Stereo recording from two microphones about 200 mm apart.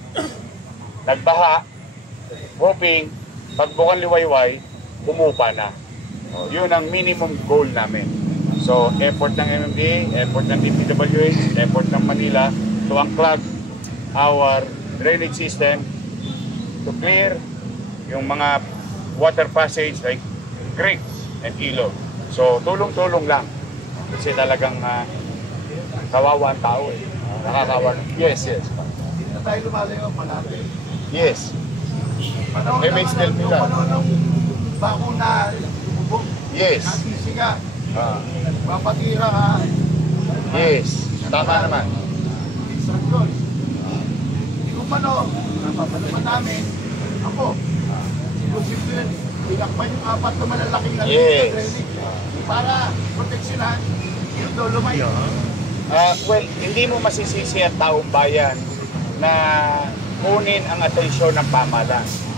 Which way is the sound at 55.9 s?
30° left (ahead or behind).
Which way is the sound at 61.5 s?
35° left (ahead or behind).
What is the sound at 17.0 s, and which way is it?
Speech, 25° left (ahead or behind).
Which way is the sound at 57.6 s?
35° left (ahead or behind).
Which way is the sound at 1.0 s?
25° left (ahead or behind).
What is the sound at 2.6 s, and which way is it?
Speech, 25° left (ahead or behind).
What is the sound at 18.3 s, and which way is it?
Speech, 5° left (ahead or behind).